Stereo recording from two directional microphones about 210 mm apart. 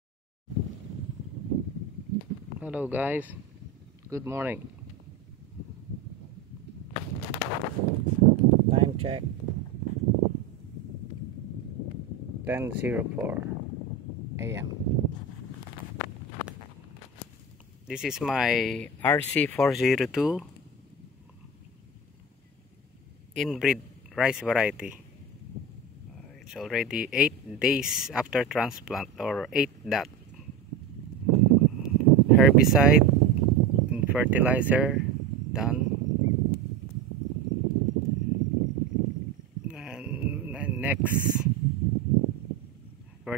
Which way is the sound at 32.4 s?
Centre (ahead or behind).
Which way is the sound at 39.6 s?
5° right (ahead or behind).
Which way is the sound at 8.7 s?
25° right (ahead or behind).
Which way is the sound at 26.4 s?
Centre (ahead or behind).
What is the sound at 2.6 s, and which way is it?
Speech, 5° right (ahead or behind).